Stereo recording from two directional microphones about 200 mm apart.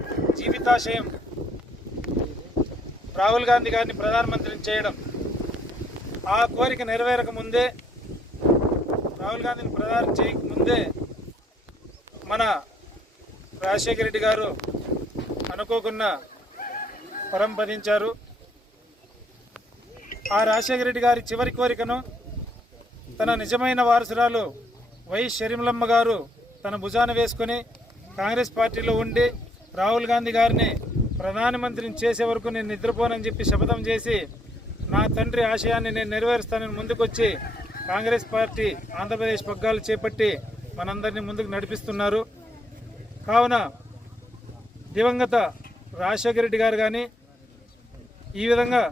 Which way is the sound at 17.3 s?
5° right (ahead or behind).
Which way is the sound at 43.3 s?
5° right (ahead or behind).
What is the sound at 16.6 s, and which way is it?
Splash, 45° left (ahead or behind).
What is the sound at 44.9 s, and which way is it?
Speech, 5° right (ahead or behind).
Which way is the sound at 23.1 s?
5° right (ahead or behind).